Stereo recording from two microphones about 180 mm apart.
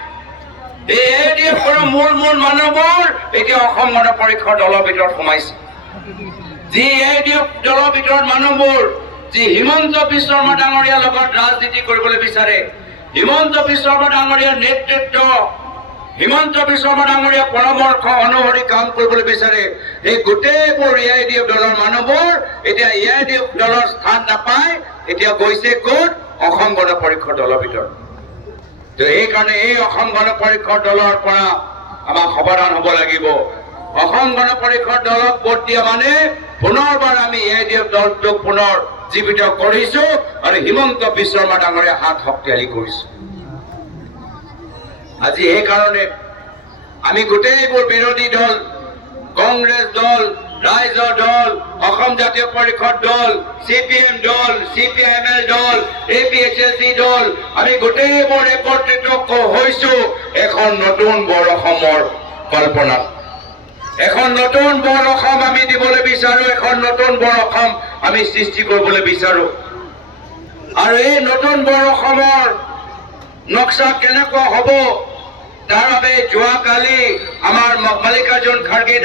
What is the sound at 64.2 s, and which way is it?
A man's voice, 20° left (ahead or behind).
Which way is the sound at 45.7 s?
35° left (ahead or behind).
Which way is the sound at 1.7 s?
25° right (ahead or behind).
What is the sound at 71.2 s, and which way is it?
Speech, 20° left (ahead or behind).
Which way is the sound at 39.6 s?
35° left (ahead or behind).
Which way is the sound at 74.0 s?
15° left (ahead or behind).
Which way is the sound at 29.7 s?
35° left (ahead or behind).